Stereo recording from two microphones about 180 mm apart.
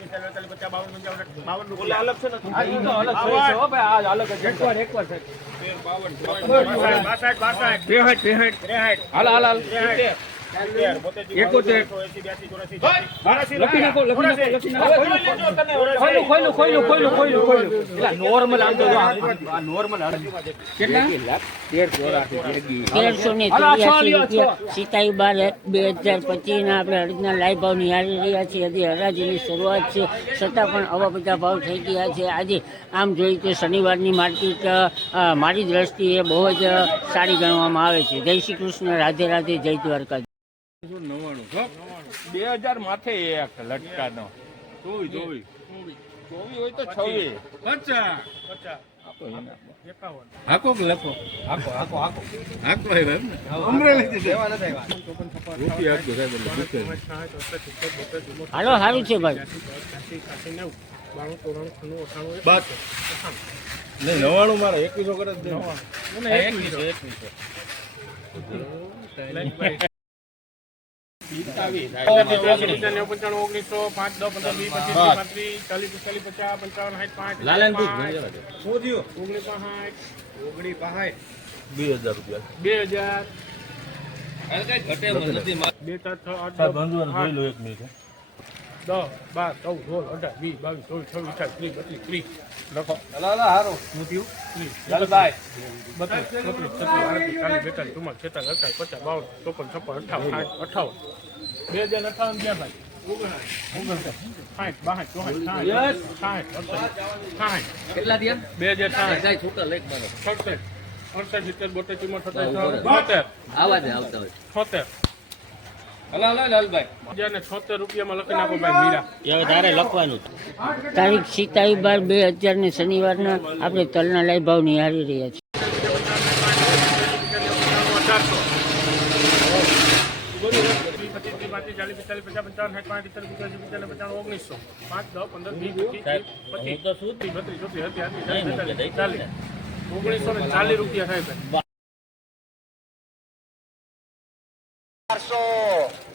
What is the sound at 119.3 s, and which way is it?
A man's voice, 45° right (ahead or behind).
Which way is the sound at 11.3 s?
70° left (ahead or behind).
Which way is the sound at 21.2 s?
30° left (ahead or behind).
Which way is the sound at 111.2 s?
75° right (ahead or behind).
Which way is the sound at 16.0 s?
15° right (ahead or behind).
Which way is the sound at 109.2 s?
60° left (ahead or behind).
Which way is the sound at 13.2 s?
45° left (ahead or behind).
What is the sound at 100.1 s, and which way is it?
Speech, centre (ahead or behind).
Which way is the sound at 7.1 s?
5° right (ahead or behind).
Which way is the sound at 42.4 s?
15° left (ahead or behind).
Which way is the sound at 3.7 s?
20° right (ahead or behind).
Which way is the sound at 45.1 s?
30° right (ahead or behind).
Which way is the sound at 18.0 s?
25° right (ahead or behind).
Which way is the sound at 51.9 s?
20° left (ahead or behind).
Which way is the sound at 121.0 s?
5° right (ahead or behind).